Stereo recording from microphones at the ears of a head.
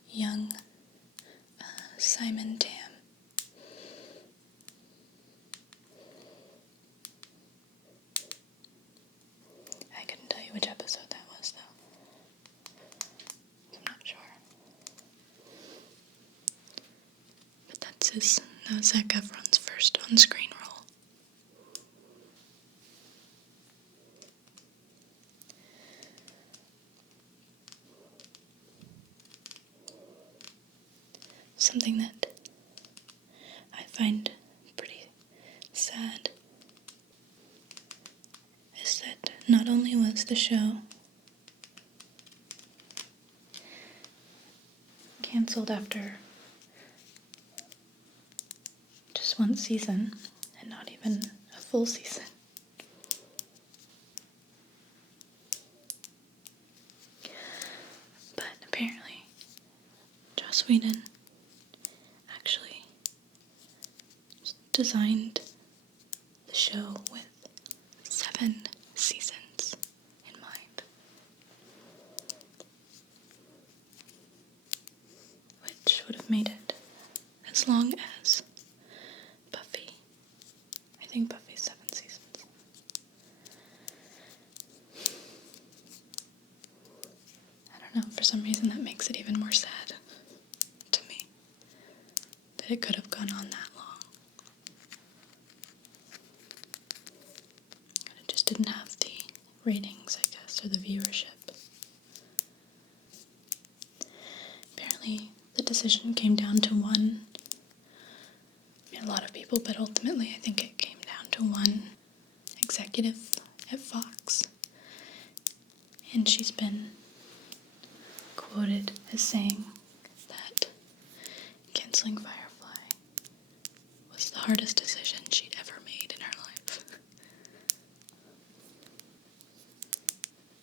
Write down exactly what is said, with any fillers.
young uh, Simon Tam. I couldn't tell you which episode that was, though. I'm not sure. But that's his, that was Zac Efron's first on-screen role. Something that I find pretty sad is that not only was the show canceled after just one season, and not even a full season, but apparently Joss Whedon actually designed the show with seven seasons in mind, which would have made it as long as Buffy. I think Buffy's seven seasons. I don't know, for some reason that makes it even more sad to me that it could have gone on that long. And it just didn't have the ratings, I guess, or the viewership. Apparently, the decision came down to one. I mean, a lot of people, but ultimately I think it came down to one executive at Fox. And she's been quoted as saying that canceling Firefly was the hardest decision she'd ever made in her life.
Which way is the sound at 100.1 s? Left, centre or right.
Left.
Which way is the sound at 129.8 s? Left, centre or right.
Right.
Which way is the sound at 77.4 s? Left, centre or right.
Right.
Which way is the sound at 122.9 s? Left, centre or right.
Right.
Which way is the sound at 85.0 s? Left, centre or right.
Left.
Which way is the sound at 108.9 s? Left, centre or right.
Left.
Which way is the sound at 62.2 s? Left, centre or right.
Right.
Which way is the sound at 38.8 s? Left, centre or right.
Right.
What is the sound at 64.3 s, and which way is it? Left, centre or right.
Whispering, right.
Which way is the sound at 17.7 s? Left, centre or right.
Right.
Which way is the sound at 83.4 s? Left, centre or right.
Left.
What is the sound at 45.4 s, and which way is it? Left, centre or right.
Speech, centre.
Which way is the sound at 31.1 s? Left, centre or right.
Right.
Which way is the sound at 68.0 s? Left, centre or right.
Right.